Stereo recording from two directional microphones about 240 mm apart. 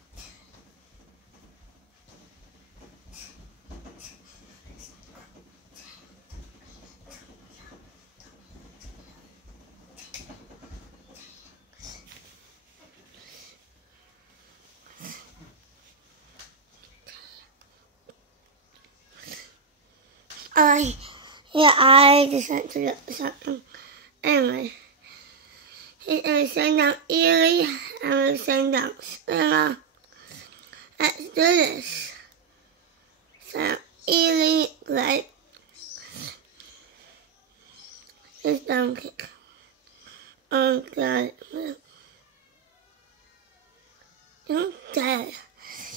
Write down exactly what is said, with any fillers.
I, yeah, I just went to look for something. Anyway, I was saying down Erie, and I was saying down Springer. Let's do this. So, Erie, great. Just down kick. Oh, God. You're dead.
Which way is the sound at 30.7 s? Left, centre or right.
Right.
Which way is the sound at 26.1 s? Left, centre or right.
Right.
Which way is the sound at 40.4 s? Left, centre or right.
Right.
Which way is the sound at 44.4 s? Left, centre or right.
Right.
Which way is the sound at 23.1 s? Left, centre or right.
Right.